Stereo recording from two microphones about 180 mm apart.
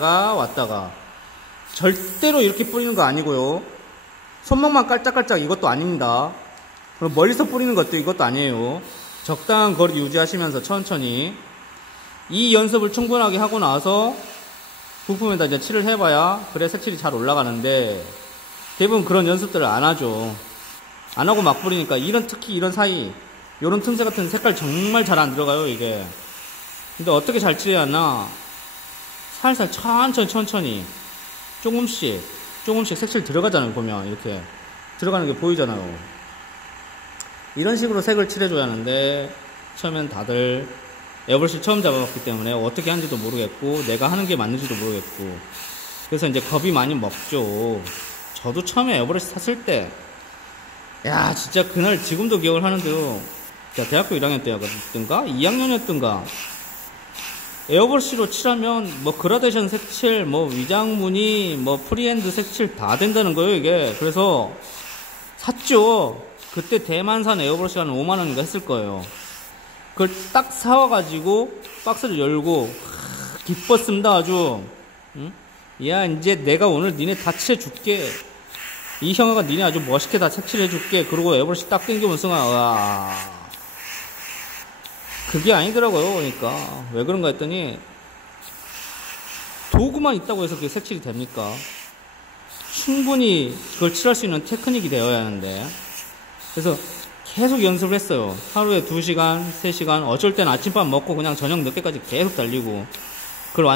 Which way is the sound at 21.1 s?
25° left (ahead or behind).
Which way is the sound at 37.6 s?
20° left (ahead or behind).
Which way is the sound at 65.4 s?
30° left (ahead or behind).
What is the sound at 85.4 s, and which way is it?
Speech, 25° left (ahead or behind).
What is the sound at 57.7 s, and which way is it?
A man's voice, 35° left (ahead or behind).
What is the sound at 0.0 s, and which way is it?
Speech, 20° left (ahead or behind).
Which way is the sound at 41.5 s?
35° left (ahead or behind).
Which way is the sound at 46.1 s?
35° left (ahead or behind).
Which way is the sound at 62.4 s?
35° left (ahead or behind).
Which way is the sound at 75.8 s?
30° left (ahead or behind).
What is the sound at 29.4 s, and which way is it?
A man's voice, 30° left (ahead or behind).